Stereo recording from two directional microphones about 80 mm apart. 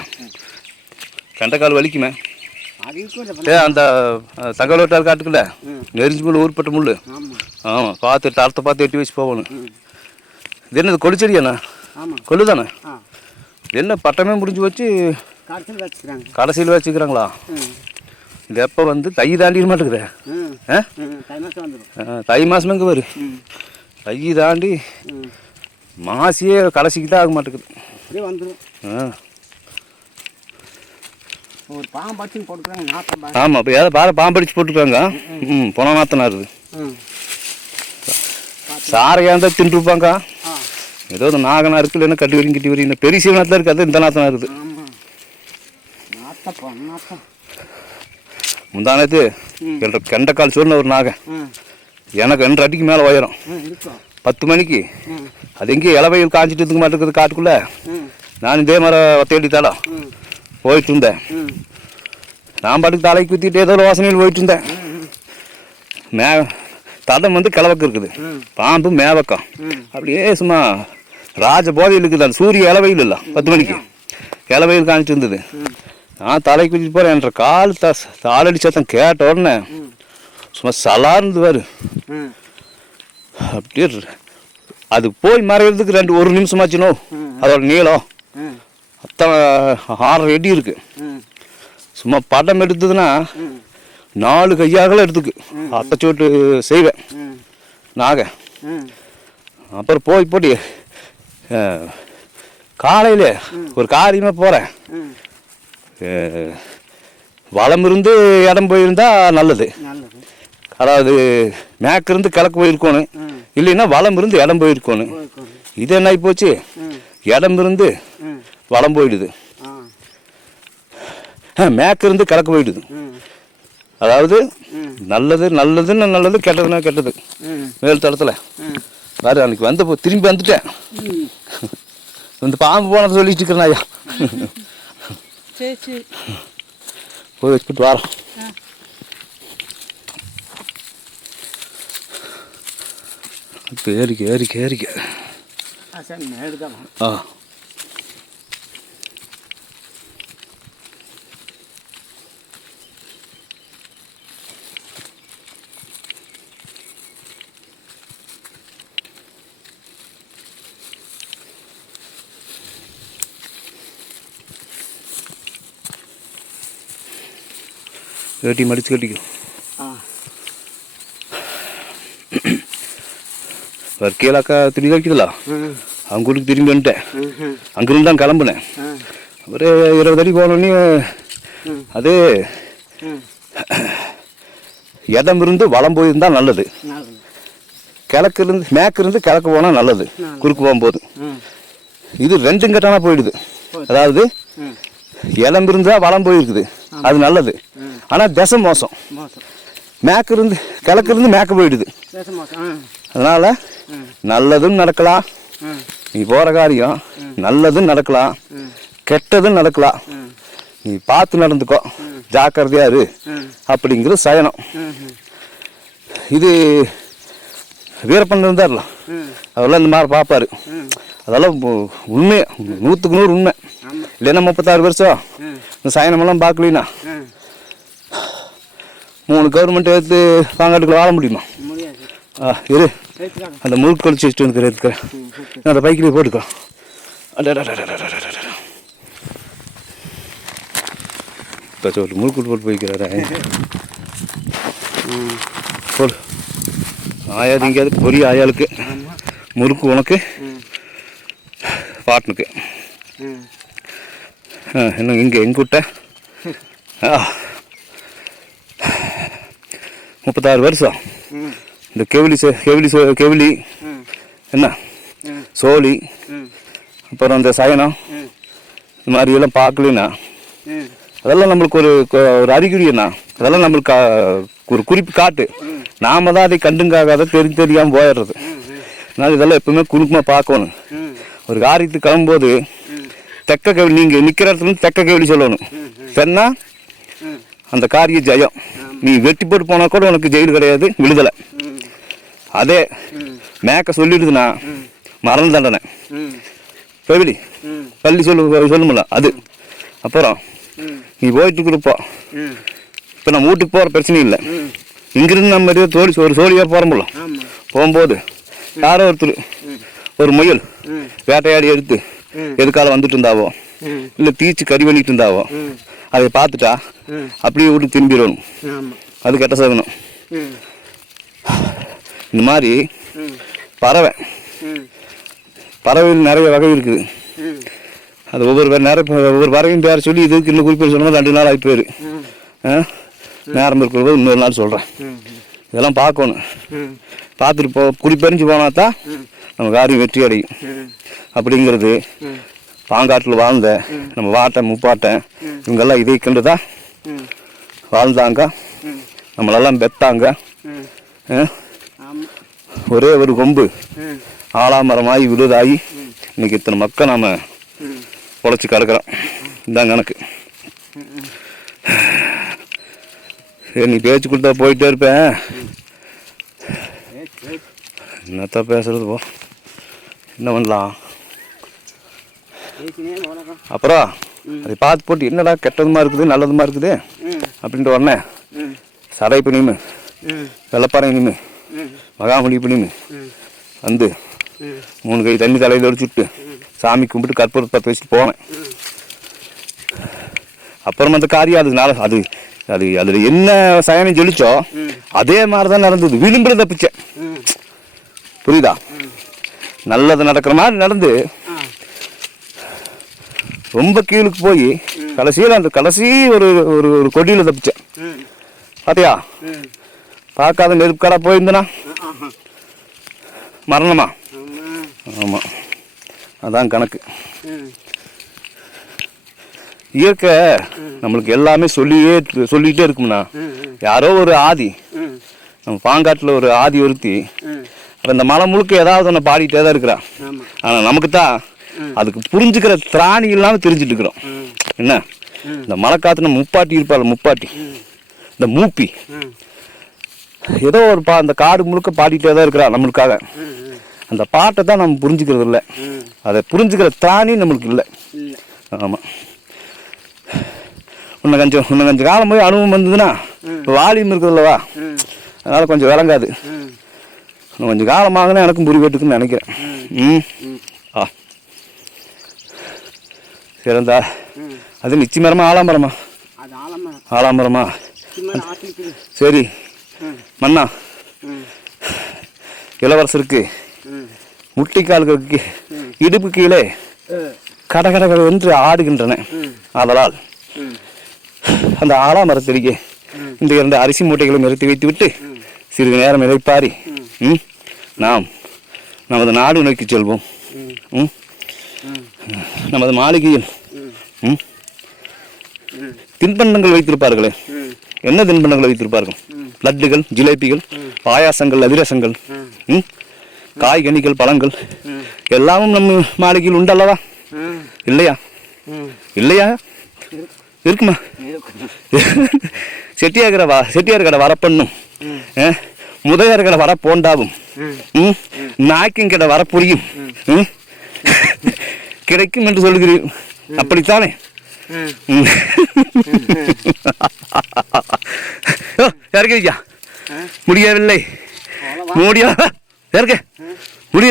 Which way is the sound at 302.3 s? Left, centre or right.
Centre.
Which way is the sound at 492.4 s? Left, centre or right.
Right.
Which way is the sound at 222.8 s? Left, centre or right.
Right.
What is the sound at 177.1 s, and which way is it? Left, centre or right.
Speech, centre.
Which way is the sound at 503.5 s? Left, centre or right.
Right.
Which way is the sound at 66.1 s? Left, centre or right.
Centre.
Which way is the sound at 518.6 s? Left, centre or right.
Right.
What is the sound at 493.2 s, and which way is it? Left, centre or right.
A man's voice, right.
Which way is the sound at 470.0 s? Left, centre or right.
Right.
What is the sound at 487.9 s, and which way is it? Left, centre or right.
A man's voice, right.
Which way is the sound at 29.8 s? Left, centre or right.
Left.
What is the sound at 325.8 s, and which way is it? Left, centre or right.
A man's voice, right.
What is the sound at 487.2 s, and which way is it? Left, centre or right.
A man's voice, right.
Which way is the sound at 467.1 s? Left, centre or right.
Right.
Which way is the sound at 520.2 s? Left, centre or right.
Centre.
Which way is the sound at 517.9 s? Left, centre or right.
Right.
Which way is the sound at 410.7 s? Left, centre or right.
Right.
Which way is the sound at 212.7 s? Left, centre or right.
Right.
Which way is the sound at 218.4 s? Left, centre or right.
Right.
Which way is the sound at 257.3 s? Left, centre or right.
Right.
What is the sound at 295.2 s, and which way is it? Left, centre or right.
A man's voice, right.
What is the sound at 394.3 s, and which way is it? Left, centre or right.
Speech, right.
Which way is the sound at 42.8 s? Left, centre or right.
Right.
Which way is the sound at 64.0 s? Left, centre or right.
Right.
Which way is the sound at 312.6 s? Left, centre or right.
Right.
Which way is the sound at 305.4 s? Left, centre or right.
Right.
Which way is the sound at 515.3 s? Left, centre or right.
Centre.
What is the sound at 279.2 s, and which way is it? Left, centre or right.
Speech, right.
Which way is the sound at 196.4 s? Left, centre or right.
Right.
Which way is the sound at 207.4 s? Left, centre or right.
Right.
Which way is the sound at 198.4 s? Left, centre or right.
Right.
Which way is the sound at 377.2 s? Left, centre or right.
Right.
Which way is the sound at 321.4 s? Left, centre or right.
Right.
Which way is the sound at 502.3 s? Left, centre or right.
Right.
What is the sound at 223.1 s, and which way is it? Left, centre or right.
Speech, right.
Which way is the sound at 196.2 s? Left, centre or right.
Right.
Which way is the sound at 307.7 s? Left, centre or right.
Centre.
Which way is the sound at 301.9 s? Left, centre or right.
Right.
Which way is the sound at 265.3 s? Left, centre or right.
Right.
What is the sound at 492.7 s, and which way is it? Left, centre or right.
Speech, right.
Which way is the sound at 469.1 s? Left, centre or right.
Right.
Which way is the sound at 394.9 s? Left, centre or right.
Right.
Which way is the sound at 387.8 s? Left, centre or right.
Right.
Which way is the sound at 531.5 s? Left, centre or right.
Right.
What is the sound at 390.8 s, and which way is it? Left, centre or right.
Speech, right.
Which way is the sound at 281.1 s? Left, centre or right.
Right.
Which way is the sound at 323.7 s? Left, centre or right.
Right.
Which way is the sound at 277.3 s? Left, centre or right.
Centre.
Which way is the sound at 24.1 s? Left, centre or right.
Centre.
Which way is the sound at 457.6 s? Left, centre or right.
Right.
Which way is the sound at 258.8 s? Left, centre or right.
Right.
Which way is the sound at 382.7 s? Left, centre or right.
Right.